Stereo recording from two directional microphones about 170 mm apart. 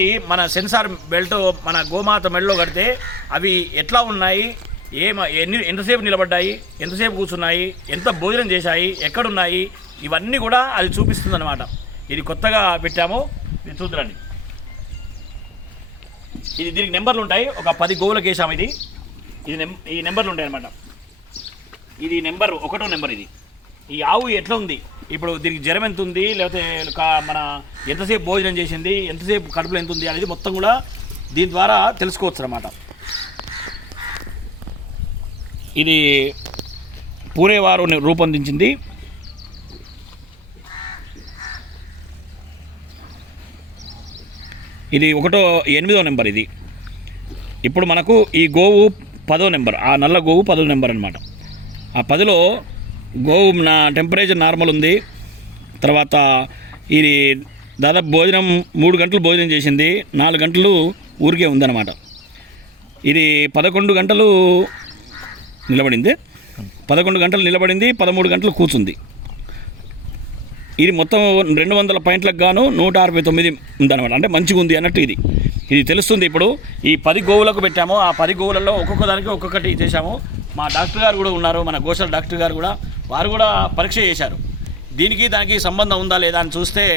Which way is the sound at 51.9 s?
70° right (ahead or behind).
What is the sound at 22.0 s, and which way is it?
Speech, 5° right (ahead or behind).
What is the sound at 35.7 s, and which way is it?
Speech, 35° right (ahead or behind).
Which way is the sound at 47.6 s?
70° right (ahead or behind).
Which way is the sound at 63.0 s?
75° right (ahead or behind).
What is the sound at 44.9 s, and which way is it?
Speech, 75° right (ahead or behind).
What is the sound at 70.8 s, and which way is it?
A man's voice, 70° right (ahead or behind).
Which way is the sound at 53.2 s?
85° right.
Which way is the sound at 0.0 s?
15° right (ahead or behind).